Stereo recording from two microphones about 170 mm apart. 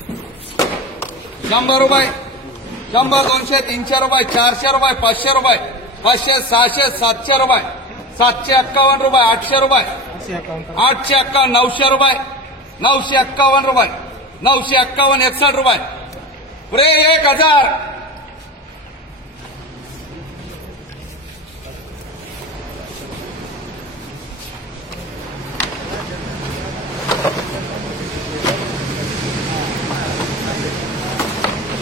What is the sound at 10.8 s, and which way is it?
A man's voice, 30° left (ahead or behind).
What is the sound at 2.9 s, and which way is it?
A man's voice, 35° left (ahead or behind).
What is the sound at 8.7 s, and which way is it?
A man's voice, 30° left (ahead or behind).